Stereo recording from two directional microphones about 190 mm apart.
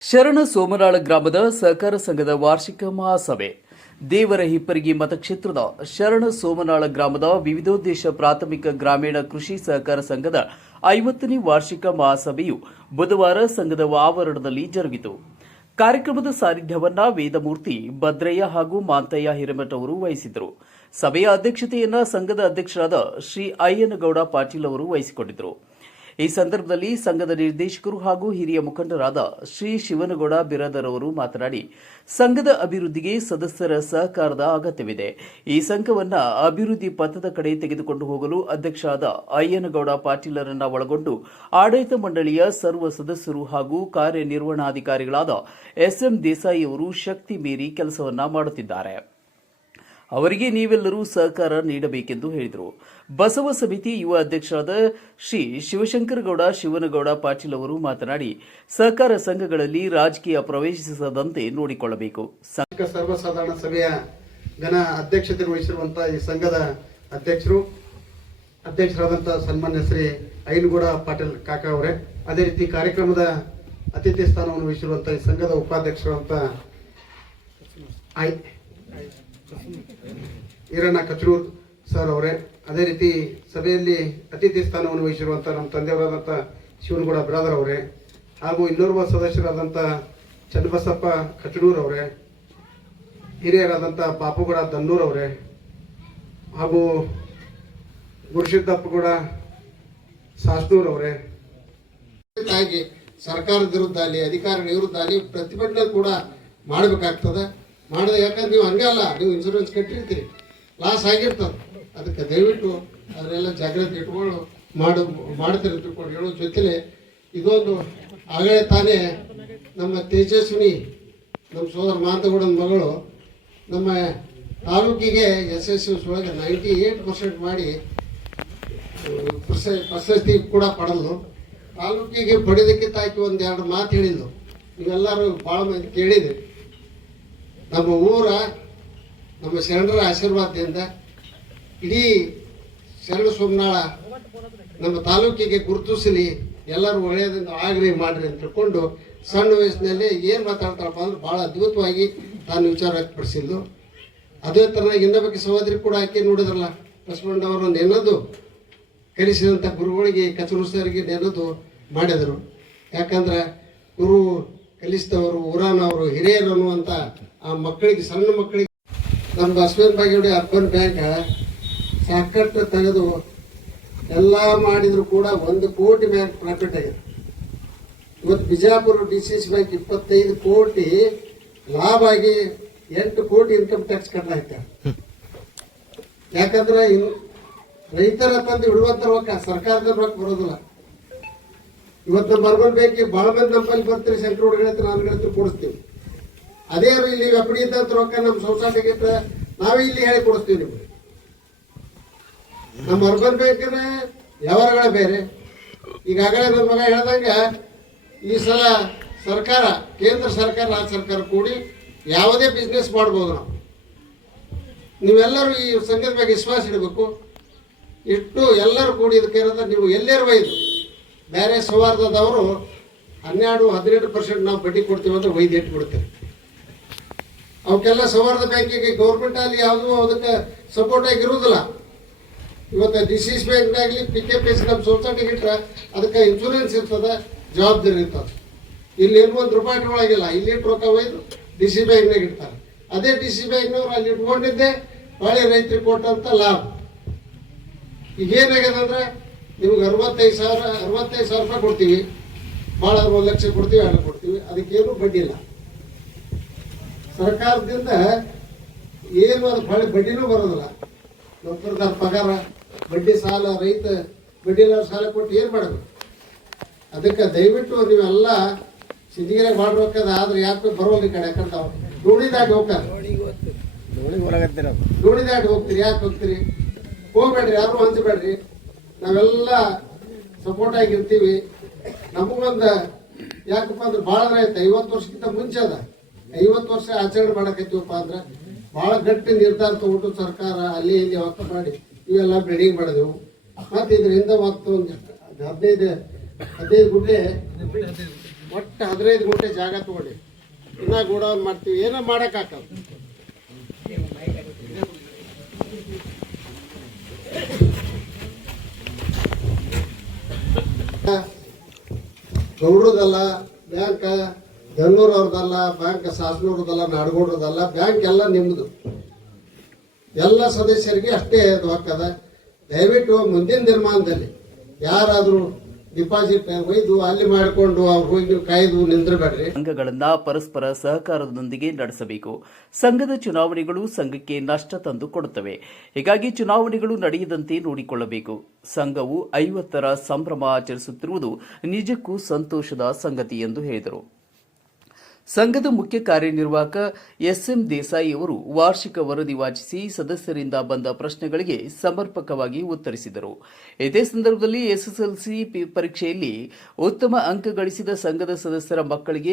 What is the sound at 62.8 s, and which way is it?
A man's voice, 20° right (ahead or behind).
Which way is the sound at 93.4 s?
20° right (ahead or behind).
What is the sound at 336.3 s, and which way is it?
Speech, 5° right (ahead or behind).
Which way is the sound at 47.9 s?
5° right (ahead or behind).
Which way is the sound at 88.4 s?
20° right (ahead or behind).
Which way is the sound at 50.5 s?
5° right (ahead or behind).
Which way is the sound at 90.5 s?
20° right (ahead or behind).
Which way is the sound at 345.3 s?
Centre (ahead or behind).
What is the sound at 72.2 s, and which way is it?
Speech, 20° right (ahead or behind).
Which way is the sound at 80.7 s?
20° right (ahead or behind).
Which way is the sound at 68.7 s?
20° right (ahead or behind).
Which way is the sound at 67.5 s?
25° right (ahead or behind).